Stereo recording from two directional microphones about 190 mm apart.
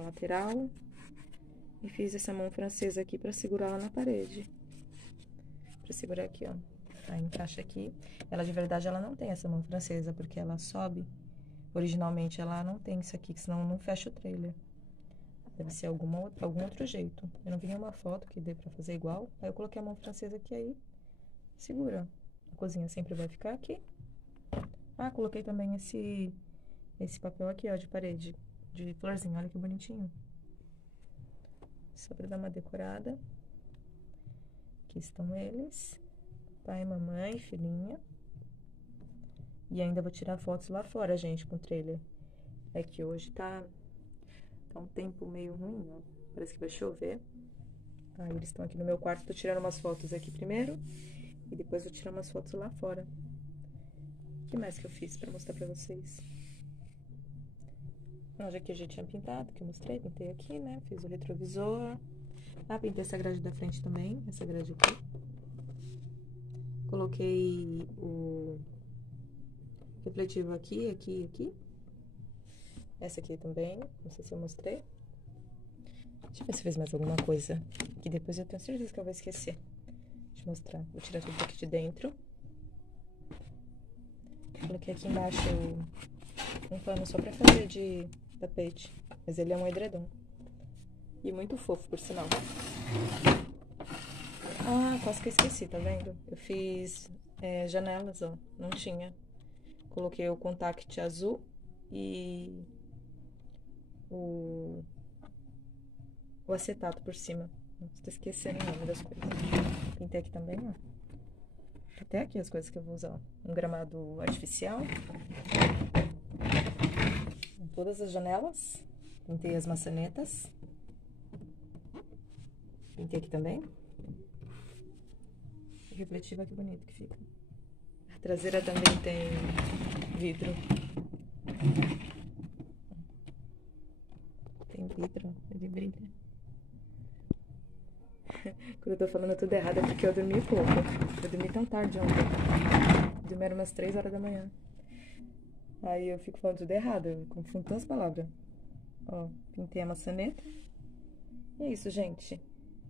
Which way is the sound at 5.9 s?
10° right (ahead or behind).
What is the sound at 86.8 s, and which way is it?
Speech, 5° left (ahead or behind).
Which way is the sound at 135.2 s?
40° right (ahead or behind).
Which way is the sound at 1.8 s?
5° right (ahead or behind).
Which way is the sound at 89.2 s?
35° right (ahead or behind).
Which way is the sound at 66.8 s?
20° left (ahead or behind).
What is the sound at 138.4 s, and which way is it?
Speech, 5° right (ahead or behind).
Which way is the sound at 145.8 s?
Centre (ahead or behind).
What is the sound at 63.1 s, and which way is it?
A woman's voice, 15° left (ahead or behind).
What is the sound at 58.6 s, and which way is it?
A woman's voice, 5° left (ahead or behind).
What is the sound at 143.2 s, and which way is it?
Speech, 15° right (ahead or behind).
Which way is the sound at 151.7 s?
40° right (ahead or behind).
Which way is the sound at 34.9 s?
5° left (ahead or behind).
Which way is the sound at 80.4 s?
5° left (ahead or behind).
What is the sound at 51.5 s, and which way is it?
Speech, 15° right (ahead or behind).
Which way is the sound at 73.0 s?
20° left (ahead or behind).